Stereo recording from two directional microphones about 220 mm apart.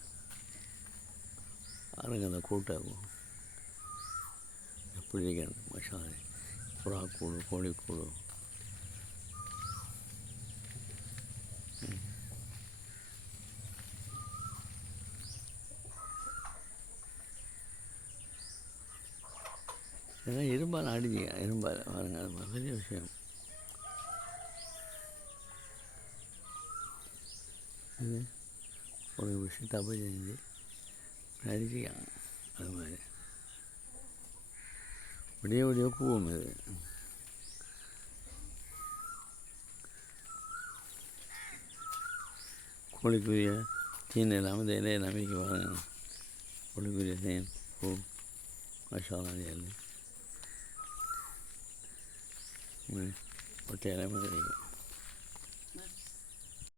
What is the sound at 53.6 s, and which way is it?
Speech, 5° right (ahead or behind).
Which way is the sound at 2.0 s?
5° left (ahead or behind).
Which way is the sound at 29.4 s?
10° left (ahead or behind).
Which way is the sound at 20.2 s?
Centre (ahead or behind).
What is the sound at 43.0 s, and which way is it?
Speech, 10° left (ahead or behind).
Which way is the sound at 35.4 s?
15° left (ahead or behind).